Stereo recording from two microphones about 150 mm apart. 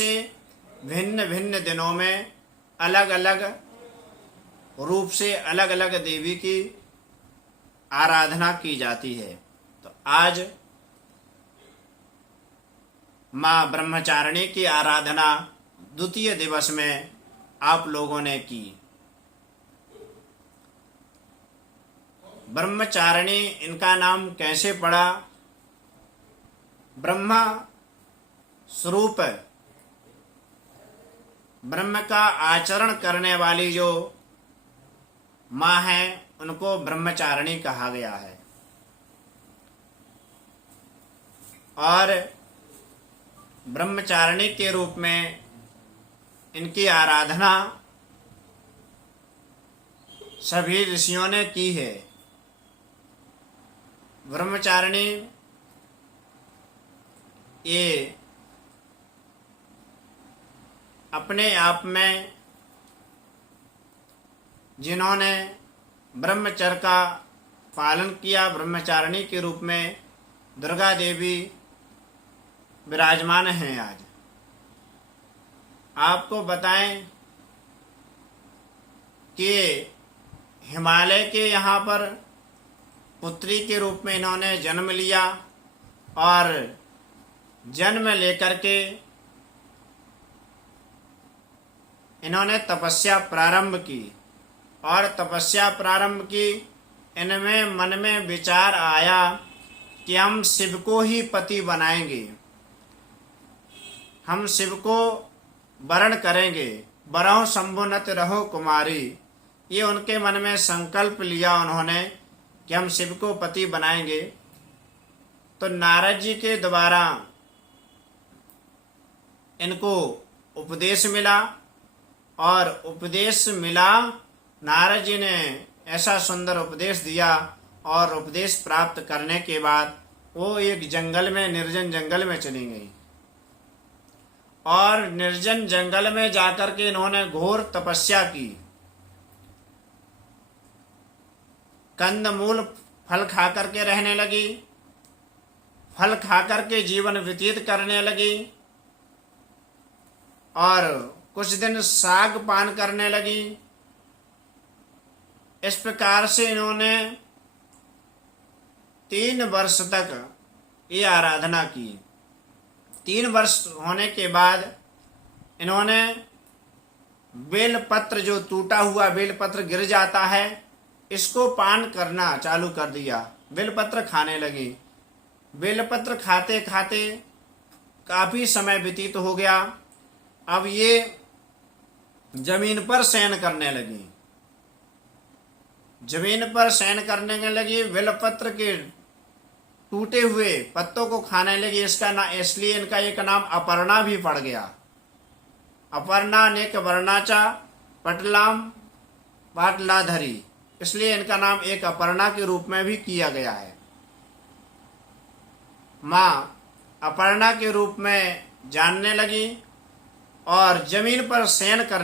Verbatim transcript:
भिन्न भिन्न दिनों में अलग अलग रूप से अलग अलग देवी की आराधना की जाती है। तो आज माँ ब्रह्मचारिणी की आराधना द्वितीय दिवस में आप लोगों ने की। ब्रह्मचारिणी इनका नाम कैसे पड़ा? ब्रह्मा स्वरूप ब्रह्म का आचरण करने वाली जो माँ है उनको ब्रह्मचारिणी कहा गया है। और ब्रह्मचारिणी के रूप में इनकी आराधना सभी ऋषियों ने की है। ब्रह्मचारिणी ये अपने आप में जिन्होंने ब्रह्मचर्य का पालन किया, ब्रह्मचारिणी के रूप में दुर्गा देवी विराजमान हैं। आज आपको बताएं कि हिमालय के यहाँ पर पुत्री के रूप में इन्होंने जन्म लिया और जन्म लेकर के इन्होंने तपस्या प्रारंभ की और तपस्या प्रारंभ की। इनमें मन में विचार आया कि हम शिव को ही पति बनाएंगे, हम शिव को वरण करेंगे। बरहु शंभुनत रहो कुमारी, ये उनके मन में संकल्प लिया उन्होंने कि हम शिव को पति बनाएंगे। तो नारद जी के द्वारा इनको उपदेश मिला और उपदेश मिला, नारद जी ने ऐसा सुंदर उपदेश दिया और उपदेश प्राप्त करने के बाद वो एक जंगल में, निर्जन जंगल में चली गई और निर्जन जंगल में जाकर के इन्होंने घोर तपस्या की। कंदमूल फल खाकर के रहने लगी, फल खाकर के जीवन व्यतीत करने लगी और कुछ दिन साग पान करने लगी। इस प्रकार से इन्होंने तीन वर्ष तक ये आराधना की। तीन वर्ष होने के बाद इन्होंने बेलपत्र, जो टूटा हुआ बेलपत्र गिर जाता है, इसको पान करना चालू कर दिया। बेलपत्र खाने लगी। बेलपत्र खाते खाते काफी समय व्यतीत हो गया। अब ये जमीन पर शयन करने लगी। जमीन पर शयन करने लगी, बेलपत्र के टूटे हुए पत्तों को खाने लगी। इसका ना इसलिए इनका एक नाम अपर्णा भी पड़ गया। अपर्णा नेक वर्णाचा पटलाम पाटलाधरी, इसलिए इनका नाम एक अपर्णा के रूप में भी किया गया है। माँ अपर्णा के रूप में जानने लगी और जमीन पर शयन कर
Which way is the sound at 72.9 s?
15° left (ahead or behind).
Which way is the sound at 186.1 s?
10° left (ahead or behind).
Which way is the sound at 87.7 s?
10° left (ahead or behind).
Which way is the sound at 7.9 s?
10° left (ahead or behind).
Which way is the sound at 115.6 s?
15° left (ahead or behind).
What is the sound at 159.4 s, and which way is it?
A man's voice, 15° left (ahead or behind).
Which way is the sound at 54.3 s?
15° left (ahead or behind).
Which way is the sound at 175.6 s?
15° left (ahead or behind).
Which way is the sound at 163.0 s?
10° left (ahead or behind).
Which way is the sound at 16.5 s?
10° left (ahead or behind).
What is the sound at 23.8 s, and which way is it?
Speech, 15° left (ahead or behind).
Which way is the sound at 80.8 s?
15° left (ahead or behind).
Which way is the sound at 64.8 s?
15° left (ahead or behind).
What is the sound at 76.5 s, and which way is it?
Speech, 15° left (ahead or behind).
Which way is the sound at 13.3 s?
10° left (ahead or behind).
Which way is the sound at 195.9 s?
15° left (ahead or behind).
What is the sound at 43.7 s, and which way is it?
Speech, 15° left (ahead or behind).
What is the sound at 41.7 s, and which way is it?
Speech, 15° left (ahead or behind).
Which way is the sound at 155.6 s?
10° left (ahead or behind).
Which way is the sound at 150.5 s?
15° left (ahead or behind).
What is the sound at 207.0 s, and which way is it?
A man's voice, 15° left (ahead or behind).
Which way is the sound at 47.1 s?
15° left (ahead or behind).